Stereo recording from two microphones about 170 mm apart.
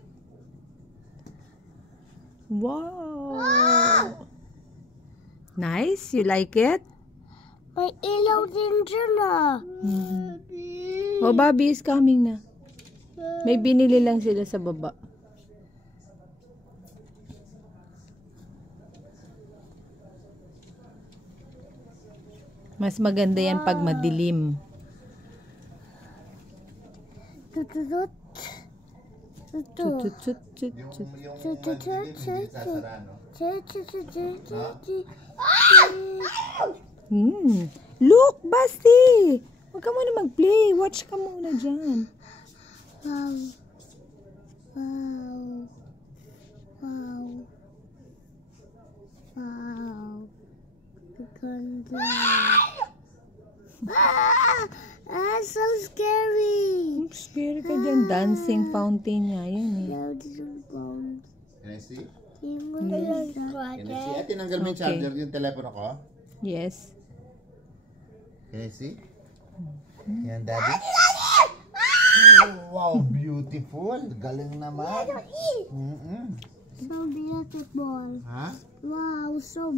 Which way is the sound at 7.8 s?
30° left (ahead or behind).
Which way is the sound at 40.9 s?
5° left (ahead or behind).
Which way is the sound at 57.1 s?
20° left (ahead or behind).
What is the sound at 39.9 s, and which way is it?
Speech, 10° left (ahead or behind).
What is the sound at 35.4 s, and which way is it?
Baby laughter, 10° left (ahead or behind).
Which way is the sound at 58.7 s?
5° right (ahead or behind).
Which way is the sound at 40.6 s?
20° left (ahead or behind).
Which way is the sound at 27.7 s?
25° left (ahead or behind).